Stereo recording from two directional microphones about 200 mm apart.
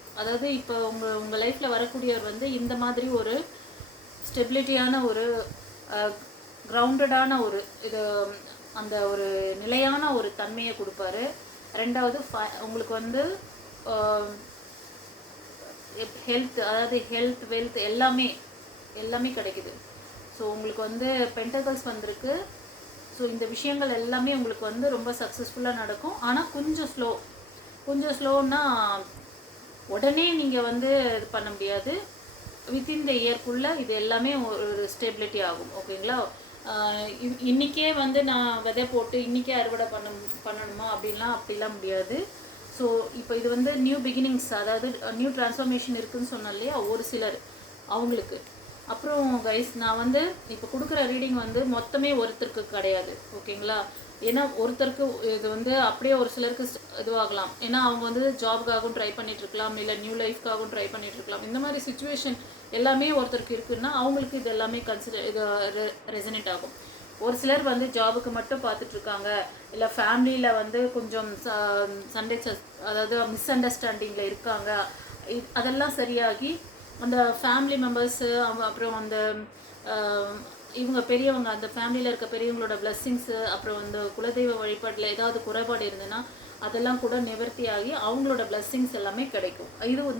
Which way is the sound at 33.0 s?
15° left (ahead or behind).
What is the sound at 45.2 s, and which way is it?
A woman's voice, 15° left (ahead or behind).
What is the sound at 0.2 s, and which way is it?
A woman's voice, 20° left (ahead or behind).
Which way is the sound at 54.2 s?
20° left (ahead or behind).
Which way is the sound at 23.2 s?
15° left (ahead or behind).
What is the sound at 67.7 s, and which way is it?
A woman's voice, 15° left (ahead or behind).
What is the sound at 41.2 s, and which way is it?
Speech, 15° left (ahead or behind).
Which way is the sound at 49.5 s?
20° left (ahead or behind).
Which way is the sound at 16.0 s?
15° left (ahead or behind).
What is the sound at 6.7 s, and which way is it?
A woman's voice, 15° left (ahead or behind).